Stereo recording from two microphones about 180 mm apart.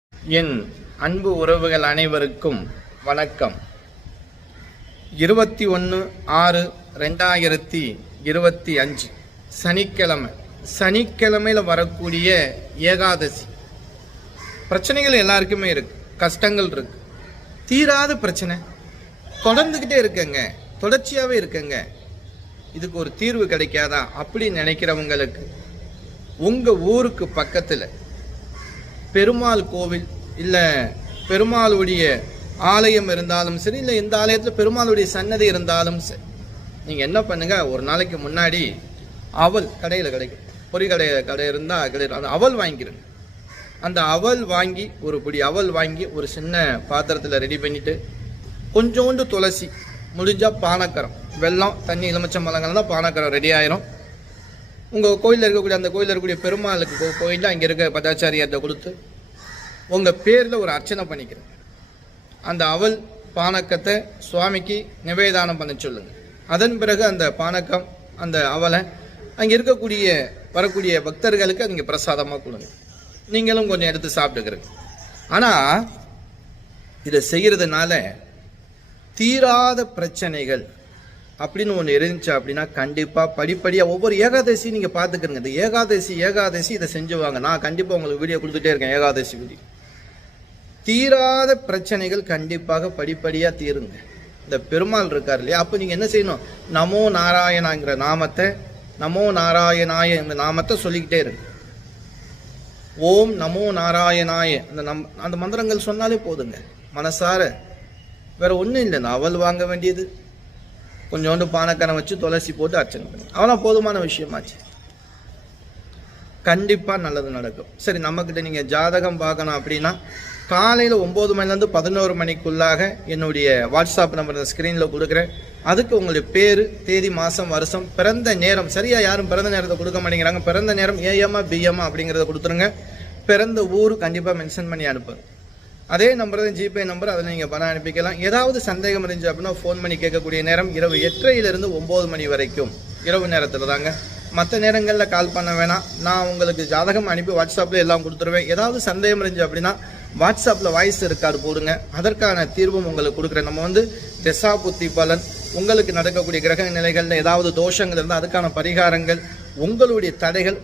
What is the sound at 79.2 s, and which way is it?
A man's voice, 5° left (ahead or behind).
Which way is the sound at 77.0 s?
10° left (ahead or behind).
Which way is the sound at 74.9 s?
10° left (ahead or behind).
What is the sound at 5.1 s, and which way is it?
A man's voice, 5° left (ahead or behind).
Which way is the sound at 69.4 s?
5° left (ahead or behind).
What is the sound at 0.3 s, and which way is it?
A man's voice, 10° left (ahead or behind).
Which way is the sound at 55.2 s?
5° left (ahead or behind).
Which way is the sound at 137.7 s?
5° left (ahead or behind).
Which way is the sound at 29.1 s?
10° left (ahead or behind).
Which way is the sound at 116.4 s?
5° left (ahead or behind).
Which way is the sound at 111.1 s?
10° left (ahead or behind).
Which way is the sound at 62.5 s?
5° left (ahead or behind).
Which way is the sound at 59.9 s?
10° left (ahead or behind).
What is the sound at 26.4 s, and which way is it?
A man's voice, 10° left (ahead or behind).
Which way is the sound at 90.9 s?
10° left (ahead or behind).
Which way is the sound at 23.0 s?
5° left (ahead or behind).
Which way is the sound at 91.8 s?
5° left (ahead or behind).